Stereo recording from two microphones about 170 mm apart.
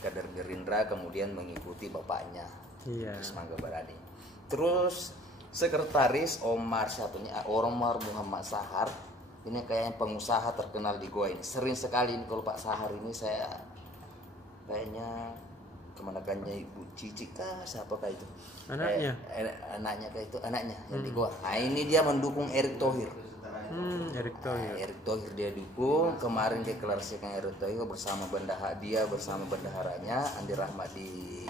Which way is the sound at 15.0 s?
15° left (ahead or behind).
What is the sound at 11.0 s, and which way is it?
Speech, centre (ahead or behind).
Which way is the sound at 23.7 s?
15° left (ahead or behind).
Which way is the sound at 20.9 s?
15° left (ahead or behind).